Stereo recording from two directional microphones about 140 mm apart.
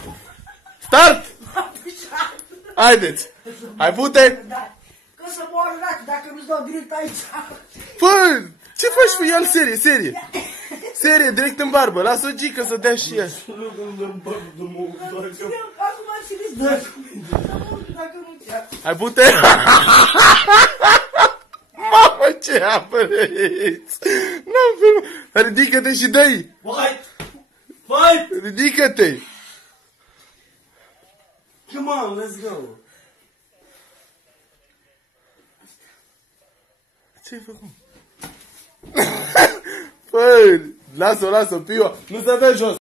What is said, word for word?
Start! Haideți! Hai, pute! Da. Că să moară dacă, dacă nu-ți dau direct aici. Păi, ce faci cu el? Serie, serie! Serie, direct în barbă. Lasă-o Gică să dea și ea. Hai, pute! Mamă, ce apăreți! Ridică-te și dă-i! Ridică-te! Come on, let's go! Ce-ai făcut? Păi, lasă-o, lasă-o, Pio! Nu se dă jos!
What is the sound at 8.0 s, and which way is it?
Speech, 10° left (ahead or behind).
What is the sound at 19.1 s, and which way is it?
Speech, 15° left (ahead or behind).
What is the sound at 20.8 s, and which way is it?
Snicker, 15° right (ahead or behind).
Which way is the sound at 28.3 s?
20° left (ahead or behind).